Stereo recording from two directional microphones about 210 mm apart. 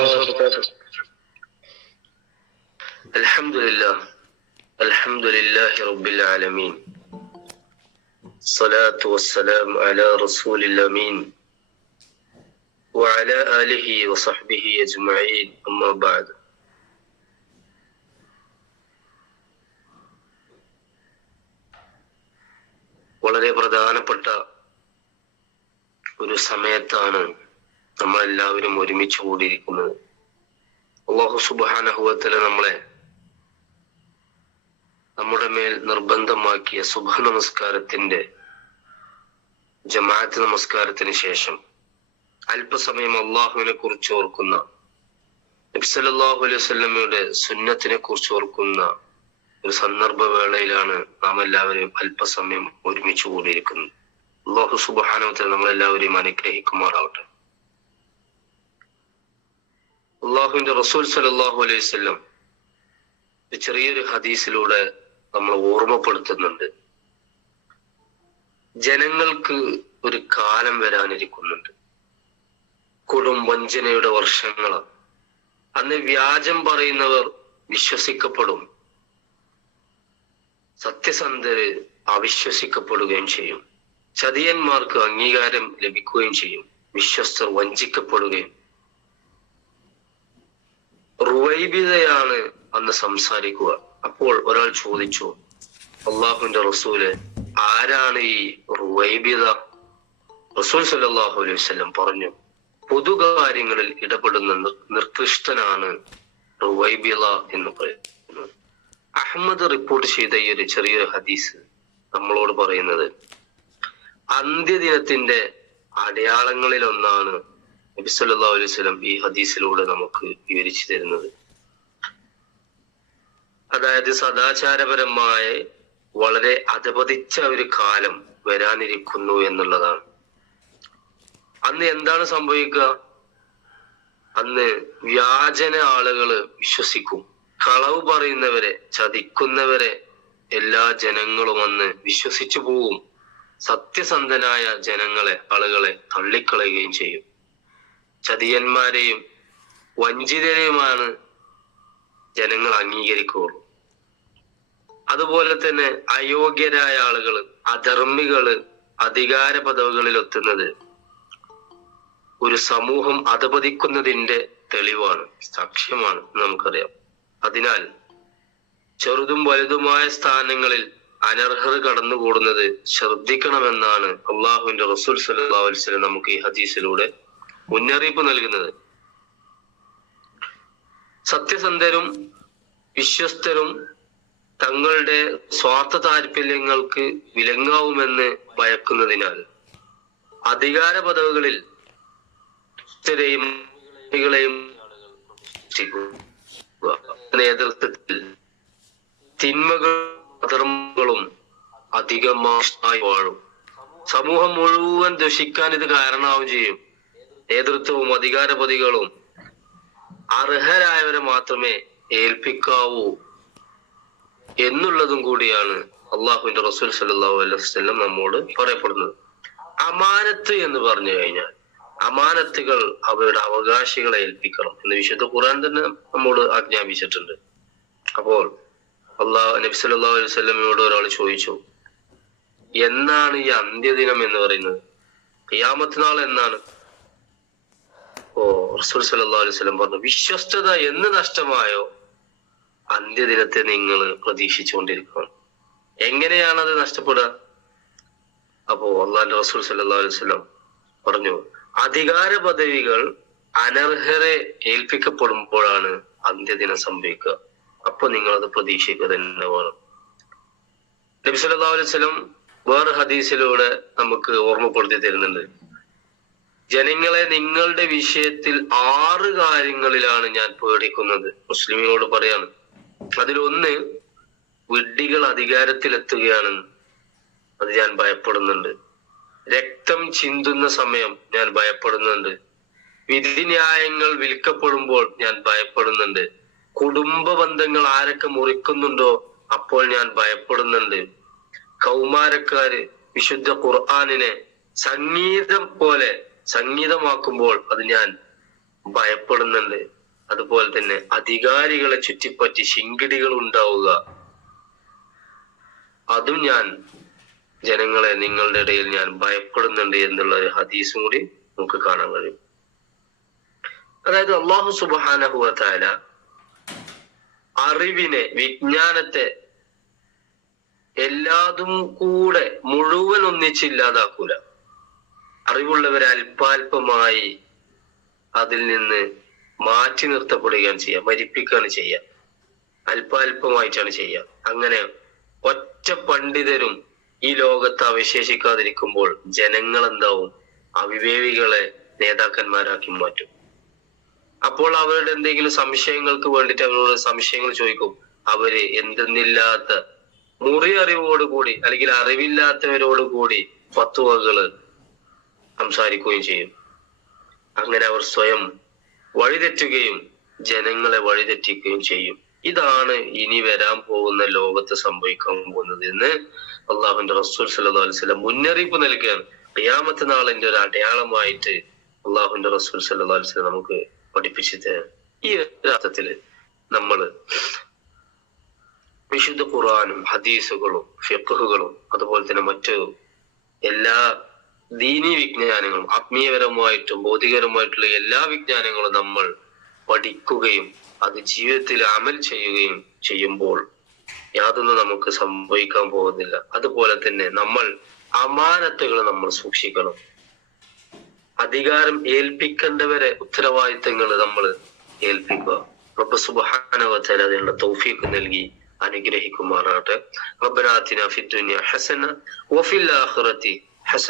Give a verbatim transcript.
الحمد لله الحمد لله رب العالمين الصلاة والسلام على رسول الأمين وعلى آله وصحبه أجمعين أما بعد വളരെ പ്രധാനപ്പെട്ട ഒരു സമയത്താണ് നമ്മൾ എല്ലാവരും ഒരുമിച്ച് കൂടിയിരിക്കുന്നത്. അല്ലാഹു സുബ്ഹാനഹു വ തആല നമ്മളെ നമ്മുടെ മേൽ നിർബന്ധമാക്കിയ സുബ്ഹ് നമസ്കാരത്തിന്റെ ജമാഅത്ത് നമസ്കാരത്തിന് ശേഷം അല്പസമയം അള്ളാഹുവിനെ കുറിച്ച് ഓർക്കുന്ന, നബി സല്ലല്ലാഹു അലൈഹി വസല്ലമയുടെ സുന്നത്തിനെ കുറിച്ച് ഓർക്കുന്ന ഒരു സന്ദർഭ വേളയിലാണ് നാം എല്ലാവരും അല്പസമയം ഒരുമിച്ച് കൂടിയിരിക്കുന്നത്. അല്ലാഹു സുബ്ഹാനഹു വ തആല നമ്മളെല്ലാവരെയും അനുഗ്രഹിക്കുമാറാവട്ടെ. അള്ളാഹുവിന്റെ റസൂൽ സല്ലല്ലാഹു അലൈഹി വസല്ലം ചെറിയൊരു ഹദീസിലൂടെ നമ്മൾ ഓർമ്മപ്പെടുത്തുന്നുണ്ട്, ജനങ്ങൾക്ക് ഒരു കാലം വരാനിരിക്കുന്നുണ്ട്. കൊടും വഞ്ചനയുടെ വർഷങ്ങളാണ്. അന്ന് വ്യാജം പറയുന്നവർ വിശ്വസിക്കപ്പെടും, സത്യസന്ധര് അവിശ്വസിക്കപ്പെടുകയും ചെയ്യും. ചതിയന്മാർക്ക് അംഗീകാരം ലഭിക്കുകയും ചെയ്യും, വിശ്വസ്തർ വഞ്ചിക്കപ്പെടുകയും. റുവൈബിദയാണ് അന്ന് സംസാരിക്കുക. അപ്പോൾ ഒരാൾ ചോദിച്ചു, അള്ളാഹുവിന്റെ റസൂല്, ആരാണ് ഈ റുവൈബിദ? റസൂൽ സല്ലല്ലാഹു അലൈഹി വസല്ലം പറഞ്ഞു, പൊതുകാര്യങ്ങളിൽ ഇടപെടുന്ന നിർകൃഷ്ടനാണ് റുവൈബിദ എന്ന് പറയുന്നത്. അഹ്മദ് റിപ്പോർട്ട് ചെയ്ത ഈ ഒരു ചെറിയൊരു ഹദീസ് നമ്മളോട് പറയുന്നത് അന്ത്യദിനത്തിന്റെ അടയാളങ്ങളിൽ ഒന്നാണ് നബി സല്ലല്ലാഹു അലൈഹി വസല്ലം ഈ ഹദീസിലൂടെ നമുക്ക് വിവരിച്ചു തരുന്നത്. അതായത് സദാചാരപരമായ വളരെ അധപതിച്ച ഒരു കാലം വരാനിരിക്കുന്നു എന്നുള്ളതാണ്. അന്ന് എന്താണ് സംഭവിക്കുക? അന്ന് വ്യാജന ആളുകള് വിശ്വസിക്കും, കളവ് പറയുന്നവരെ, ചതിക്കുന്നവരെ എല്ലാ ജനങ്ങളും അന്ന് വിശ്വസിച്ചു പോവും. സത്യസന്ധനായ ജനങ്ങളെ, ആളുകളെ തള്ളിക്കളയുകയും ചെയ്യും. ചതിയന്മാരെയും വഞ്ചിതരെയുമാണ് ജനങ്ങൾ അംഗീകരിക്കുകയുള്ളൂ. അതുപോലെ തന്നെ അയോഗ്യരായ ആളുകള്, അധർമ്മികള് അധികാര പദവികളിൽ എത്തുന്നത് ഒരു സമൂഹം അധപതിക്കുന്നതിന്റെ തെളിവാണ്, സാക്ഷ്യമാണ് നമുക്കറിയാം. അതിനാൽ ചെറുതും വലുതുമായ സ്ഥാനങ്ങളിൽ അനർഹർ കടന്നുകൂടുന്നത് ശ്രദ്ധിക്കണമെന്നാണ് അള്ളാഹുവിന്റെ റസൂൽ സല്ലല്ലാഹു അലൈഹി വസല്ലം നമുക്ക് ഈ ഹദീസിലൂടെ മുന്നറിയിപ്പ് നൽകുന്നത്. സത്യസന്ധരും വിശ്വസ്തരും തങ്ങളുടെ സ്വാർത്ഥ താല്പര്യങ്ങൾക്ക് വിലങ്ങാവുമെന്ന് ഭയക്കുന്നതിനാൽ അധികാര പദവികളിൽ നേതൃത്വത്തിൽ തിന്മകളും അധർമ്മങ്ങളും അധികമായി വാഴും. സമൂഹം മുഴുവൻ ദുഷിക്കാൻ ഇത് കാരണമാവുകയും ചെയ്യും. നേതൃത്വവും അധികാരപതികളും അർഹരായവരെ മാത്രമേ ഏൽപ്പിക്കാവൂ എന്നുള്ളതും കൂടിയാണ് അള്ളാഹുവിന്റെ റസൂൽ സല്ലല്ലാഹു അലൈഹി വസല്ലം നമ്മോട് പറയപ്പെടുന്നത്. അമാനത്ത് എന്ന് പറഞ്ഞു കഴിഞ്ഞാൽ അമാനത്തുകൾ അവരുടെ അവകാശികളെ ഏൽപ്പിക്കണം എന്ന് വിശുദ്ധ ഖുർആൻ തന്നെ നമ്മോട് ആജ്ഞാപിച്ചിട്ടുണ്ട്. അപ്പോൾ അള്ളാഹു നബി സല്ലല്ലാഹു അലൈഹി വസല്ലമയോട് ഒരാൾ ചോദിച്ചു, എന്നാണ് ഈ അന്ത്യദിനം എന്ന് പറയുന്നത്? ഖിയാമത്ത് നാൾ എന്നാണ്? ഓ റസൂൽ സല്ലല്ലാഹു അലൈഹി വസല്ലം പറഞ്ഞു, വിശ്വസ്തത എന്ന് നഷ്ടമായോ അന്ത്യദിനത്തെ നിങ്ങൾ പ്രതീക്ഷിച്ചുകൊണ്ടിരിക്കണം. എങ്ങനെയാണത് നഷ്ടപ്പെടുക? അപ്പോ അള്ളാഹുവിന്റെ റസൂൽ സല്ലല്ലാഹു അലൈഹി വസല്ലം പറഞ്ഞു, അധികാര പദവികൾ അനർഹരെ ഏൽപ്പിക്കപ്പെടുമ്പോഴാണ് അന്ത്യദിനം സംഭവിക്കുക. അപ്പൊ നിങ്ങൾ അത് പ്രതീക്ഷിക്കുക തന്നെ വേണം. നബി സല്ലല്ലാഹു അലൈഹി വസല്ലം വേറെ ഹദീസിലൂടെ നമുക്ക് ഓർമ്മപ്പെടുത്തി തരുന്നുണ്ട്, ജനങ്ങളെ നിങ്ങളുടെ വിഷയത്തിൽ ആറ് കാര്യങ്ങളിലാണ് ഞാൻ പേടിക്കുന്നത്. മുസ്ലിമിനോട് പറയാണ്. അതിലൊന്ന് വിഡ്ഢികൾ അധികാരത്തിലെത്തുകയാണെന്ന്, അത് ഞാൻ ഭയപ്പെടുന്നുണ്ട്. രക്തം ചിന്തുന്ന സമയം ഞാൻ ഭയപ്പെടുന്നുണ്ട്. വിധിന്യായങ്ങൾ വിൽക്കപ്പെടുമ്പോൾ ഞാൻ ഭയപ്പെടുന്നുണ്ട്. കുടുംബ ബന്ധങ്ങൾ ആരൊക്കെ മുറിക്കുന്നുണ്ടോ അപ്പോൾ ഞാൻ ഭയപ്പെടുന്നുണ്ട്. കൗമാരക്കാര് വിശുദ്ധ ഖുർആനിനെ സംഗീതം പോലെ സംഗീതമാക്കുമ്പോൾ അത് ഞാൻ ഭയപ്പെടുന്നുണ്ട്. അതുപോലെ തന്നെ അധികാരികളെ ചുറ്റിപ്പറ്റി ശിങ്കിടികൾ ഉണ്ടാവുക, അതും ഞാൻ ജനങ്ങളെ നിങ്ങളുടെ ഇടയിൽ ഞാൻ ഭയപ്പെടുന്നുണ്ട് എന്നുള്ള ഒരു ഹദീസും കൂടി നമുക്ക് കാണാൻ കഴിയും. അതായത് അല്ലാഹു സുബ്ഹാനഹു വ തആല അറിവിനെ, വിജ്ഞാനത്തെ എല്ലാതും കൂടെ മുഴുവൻ ഒന്നിച്ചില്ലാതാക്കൂല. അറിവുള്ളവരെ അല്പാൽപമായി അതിൽ നിന്ന് മാറ്റി നിർത്തപ്പെടുകയാണ് ചെയ്യുക, മരിപ്പിക്കുകയാണ് ചെയ്യുക, അല്പാൽപമായിട്ടാണ് ചെയ്യുക. അങ്ങനെ ഒറ്റ പണ്ഡിതരും ഈ ലോകത്ത് അവശേഷിക്കാതിരിക്കുമ്പോൾ ജനങ്ങൾ എന്താവും? അവിവേകികളെ നേതാക്കന്മാരാക്കി മാറ്റും. അപ്പോൾ അവരുടെ എന്തെങ്കിലും സംശയങ്ങൾക്ക് വേണ്ടിയിട്ട് അവരോട് സംശയങ്ങൾ ചോദിക്കും. അവര് എന്തെന്നില്ലാത്ത മുറി അറിവോടുകൂടി അല്ലെങ്കിൽ അറിവില്ലാത്തവരോട് കൂടി ഫത്വകള് സംസാരിക്കുകയും ചെയ്യും. അങ്ങനെ അവർ സ്വയം വഴിതെറ്റുകയും ജനങ്ങളെ വഴിതെറ്റിക്കുകയും ചെയ്യും. ഇതാണ് ഇനി വരാൻ പോകുന്ന ലോകത്ത് സംഭവിക്കാൻ പോകുന്നത് എന്ന് അള്ളാഹുവിന്റെ റസൂൽ സല്ലല്ലാഹു അലൈഹി വസല്ലം മുന്നറിയിപ്പ് നൽകുകയാണ്. ഖിയാമത്ത് നാളിന്റെ ഒരു അടയാളമായിട്ട് അള്ളാഹുവിന്റെ റസൂൽ സല്ലല്ലാഹു അലൈഹി വസല്ലം നമുക്ക് പഠിപ്പിച്ചു തരാം. ഈ അർത്ഥത്തില് നമ്മള് വിശുദ്ധ ഖുർആനും ഹദീസുകളും ഫിഖ്ഹുകളും അതുപോലെ തന്നെ മറ്റു എല്ലാ ദീനി വിജ്ഞാനങ്ങളും ആത്മീയപരമായിട്ടും ഭൗതികപരമായിട്ടുള്ള എല്ലാ വിജ്ഞാനങ്ങളും നമ്മൾ പഠിക്കുകയും അത് ജീവിതത്തിൽ അമൽ ചെയ്യുകയും ചെയ്യുമ്പോൾ യാതൊന്നും നമുക്ക് സംഭവിക്കാൻ പോകുന്നില്ല. അതുപോലെ തന്നെ നമ്മൾ അമാനത്തുകൾ നമ്മൾ സൂക്ഷിക്കണം. അധികാരം ഏൽപ്പിക്കേണ്ടവരെ ഉത്തരവാദിത്തങ്ങൾ നമ്മൾ ഏൽപ്പിക്കുക. റബ്ബ് സുബ്ഹാനഹു വ തആല അതിനുള്ള തൗഫീഖ് നൽകി അനുഗ്രഹിക്കുമാറാകട്ടെ. റബ്ബനാ ആതിനാ ഫിദ്ദുനിയ ഹസന വഫിൽ ആഖിറതി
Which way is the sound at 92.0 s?
50° right (ahead or behind).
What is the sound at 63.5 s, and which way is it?
A man's voice, 50° right (ahead or behind).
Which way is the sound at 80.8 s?
50° right (ahead or behind).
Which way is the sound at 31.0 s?
50° right (ahead or behind).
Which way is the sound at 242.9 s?
50° right (ahead or behind).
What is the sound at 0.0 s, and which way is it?
Radio, 50° right (ahead or behind).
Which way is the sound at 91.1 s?
50° right (ahead or behind).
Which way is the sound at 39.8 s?
50° right (ahead or behind).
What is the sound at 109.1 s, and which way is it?
Speech, 50° right (ahead or behind).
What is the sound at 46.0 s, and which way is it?
A man's voice, 50° right (ahead or behind).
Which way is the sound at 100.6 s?
50° right (ahead or behind).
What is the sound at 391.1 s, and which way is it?
Speech, 50° right (ahead or behind).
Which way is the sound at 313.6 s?
50° right (ahead or behind).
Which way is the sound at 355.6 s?
50° right (ahead or behind).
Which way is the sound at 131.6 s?
50° right (ahead or behind).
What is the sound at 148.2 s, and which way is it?
A man's voice, 50° right (ahead or behind).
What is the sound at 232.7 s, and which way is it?
Speech, 50° right (ahead or behind).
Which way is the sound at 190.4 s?
50° right (ahead or behind).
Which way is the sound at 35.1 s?
50° right (ahead or behind).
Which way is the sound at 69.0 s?
50° right (ahead or behind).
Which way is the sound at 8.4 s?
50° right (ahead or behind).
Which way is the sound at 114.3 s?
50° right (ahead or behind).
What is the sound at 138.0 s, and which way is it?
A man's voice, 50° right (ahead or behind).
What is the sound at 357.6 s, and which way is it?
A man's voice, 50° right (ahead or behind).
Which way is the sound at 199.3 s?
50° right (ahead or behind).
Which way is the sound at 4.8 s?
50° right (ahead or behind).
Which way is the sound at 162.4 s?
50° right (ahead or behind).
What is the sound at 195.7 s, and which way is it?
A man's voice, 50° right (ahead or behind).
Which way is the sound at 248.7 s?
50° right (ahead or behind).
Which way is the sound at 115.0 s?
50° right (ahead or behind).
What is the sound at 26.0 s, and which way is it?
A man's voice, 50° right (ahead or behind).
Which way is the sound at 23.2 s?
50° right (ahead or behind).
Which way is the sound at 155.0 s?
50° right (ahead or behind).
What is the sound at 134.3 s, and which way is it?
Speech, 50° right (ahead or behind).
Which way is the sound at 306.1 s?
50° right (ahead or behind).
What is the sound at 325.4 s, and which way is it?
Speech, 50° right (ahead or behind).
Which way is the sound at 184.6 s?
50° right (ahead or behind).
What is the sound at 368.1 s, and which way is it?
A man's voice, 50° right (ahead or behind).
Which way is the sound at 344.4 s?
50° right (ahead or behind).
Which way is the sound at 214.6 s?
50° right (ahead or behind).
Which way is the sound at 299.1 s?
50° right (ahead or behind).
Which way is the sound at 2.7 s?
50° right (ahead or behind).